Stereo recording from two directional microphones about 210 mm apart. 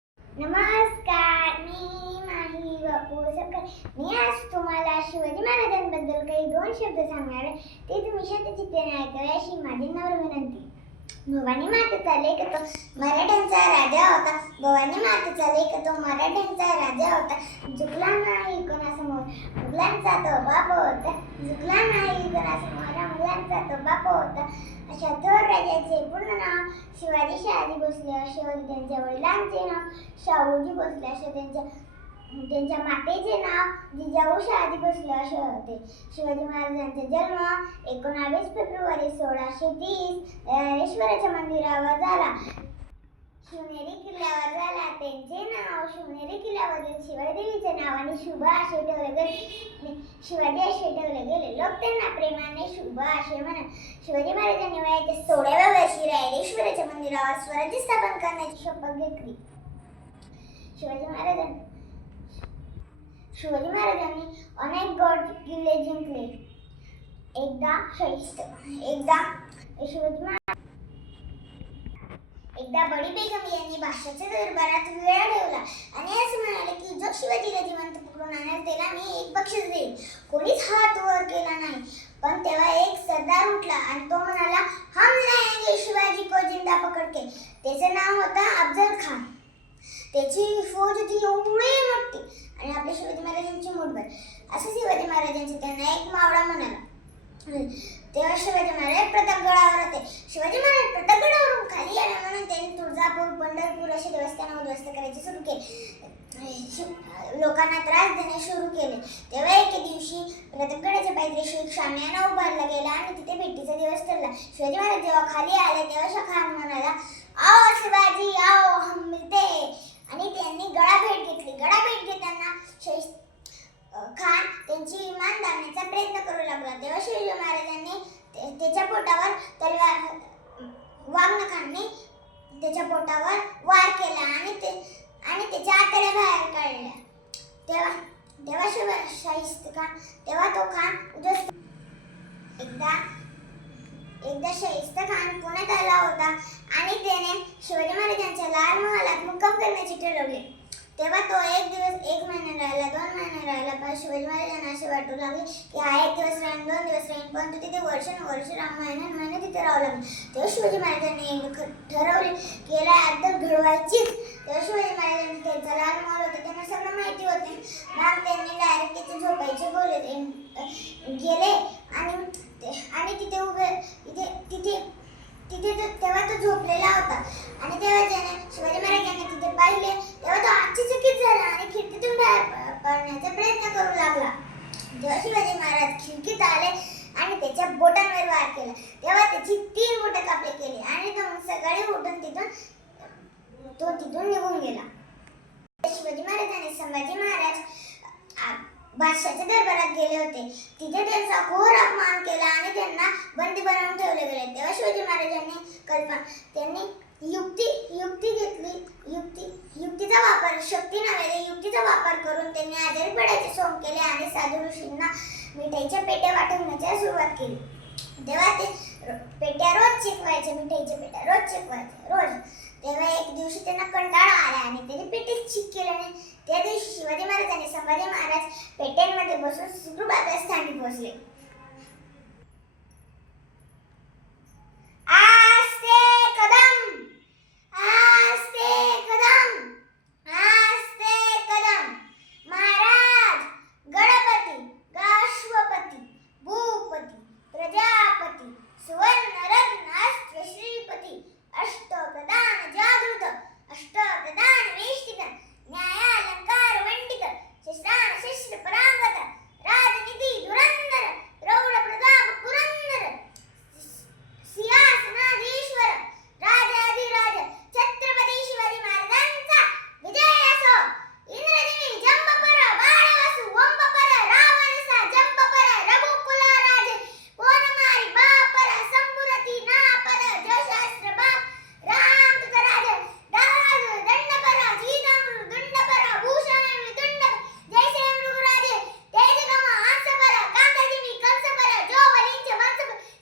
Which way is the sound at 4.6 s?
20° right (ahead or behind).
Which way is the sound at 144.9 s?
15° right (ahead or behind).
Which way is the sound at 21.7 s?
30° right (ahead or behind).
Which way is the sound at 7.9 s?
25° right (ahead or behind).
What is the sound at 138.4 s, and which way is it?
A child's voice, 15° right (ahead or behind).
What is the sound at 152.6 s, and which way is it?
A child's voice, 15° right (ahead or behind).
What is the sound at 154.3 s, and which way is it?
A child's voice, 15° right (ahead or behind).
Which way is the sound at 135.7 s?
20° right (ahead or behind).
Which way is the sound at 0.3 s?
25° right (ahead or behind).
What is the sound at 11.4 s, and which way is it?
A child's voice, 25° right (ahead or behind).